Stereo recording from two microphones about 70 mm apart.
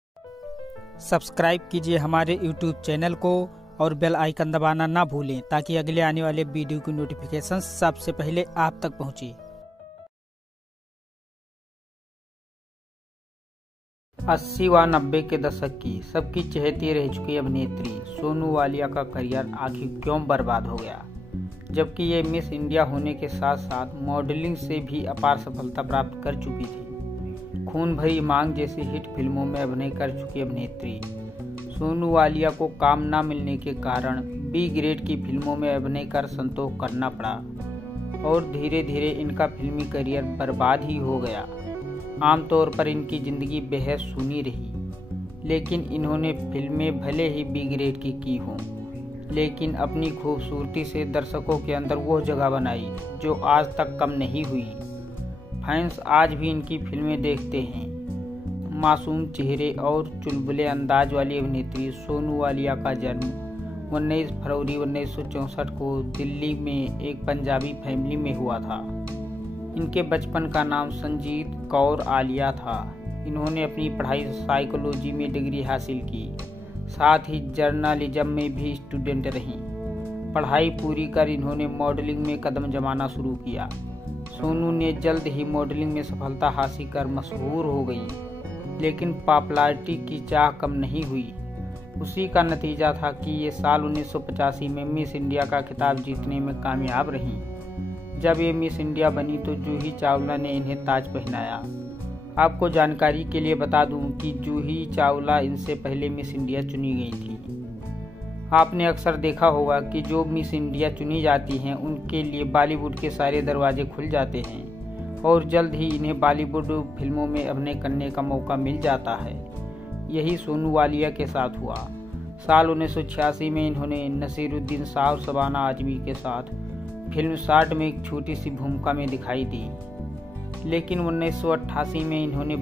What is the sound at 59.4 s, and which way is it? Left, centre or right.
Speech, centre.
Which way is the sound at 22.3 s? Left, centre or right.
Centre.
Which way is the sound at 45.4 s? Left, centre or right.
Centre.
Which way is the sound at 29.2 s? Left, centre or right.
Right.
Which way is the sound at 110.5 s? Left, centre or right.
Right.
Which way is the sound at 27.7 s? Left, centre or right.
Right.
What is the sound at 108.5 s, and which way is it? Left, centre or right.
Speech, centre.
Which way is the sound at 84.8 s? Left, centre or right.
Centre.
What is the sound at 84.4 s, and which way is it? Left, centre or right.
Speech, right.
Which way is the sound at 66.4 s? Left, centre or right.
Centre.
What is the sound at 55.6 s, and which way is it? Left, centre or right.
Speech, centre.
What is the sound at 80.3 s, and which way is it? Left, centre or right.
Speech, centre.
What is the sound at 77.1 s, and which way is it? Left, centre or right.
Speech, centre.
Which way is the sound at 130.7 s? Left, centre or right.
Centre.